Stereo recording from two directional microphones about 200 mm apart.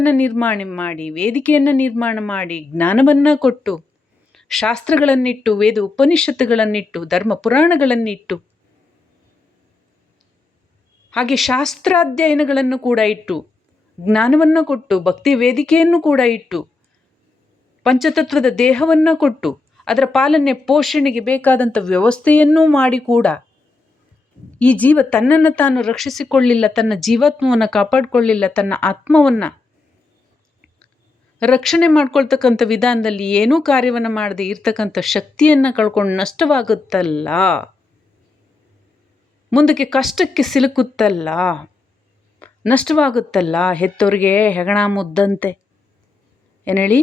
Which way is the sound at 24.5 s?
5° left (ahead or behind).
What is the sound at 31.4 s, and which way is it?
Speech, 5° left (ahead or behind).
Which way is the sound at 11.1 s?
Centre (ahead or behind).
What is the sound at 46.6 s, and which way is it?
Speech, 10° left (ahead or behind).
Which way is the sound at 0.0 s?
5° left (ahead or behind).